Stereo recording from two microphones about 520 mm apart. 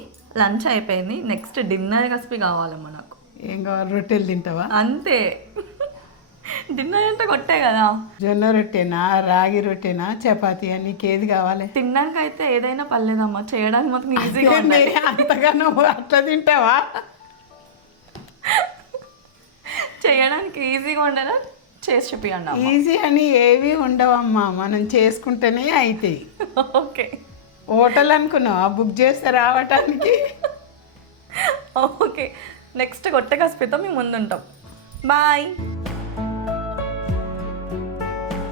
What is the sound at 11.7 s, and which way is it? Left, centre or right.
A woman's voice, right.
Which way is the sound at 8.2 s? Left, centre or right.
Left.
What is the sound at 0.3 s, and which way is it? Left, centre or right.
A woman's voice, right.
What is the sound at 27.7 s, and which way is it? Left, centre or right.
A woman's voice, left.